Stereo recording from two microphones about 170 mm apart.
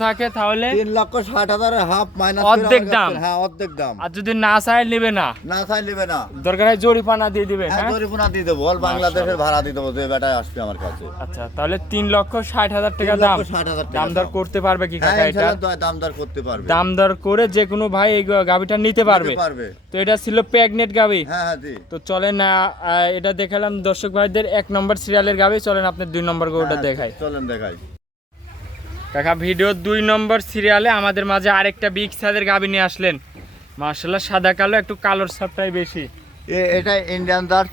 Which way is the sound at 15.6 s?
80° left.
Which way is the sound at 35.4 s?
15° left (ahead or behind).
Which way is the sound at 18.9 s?
25° left (ahead or behind).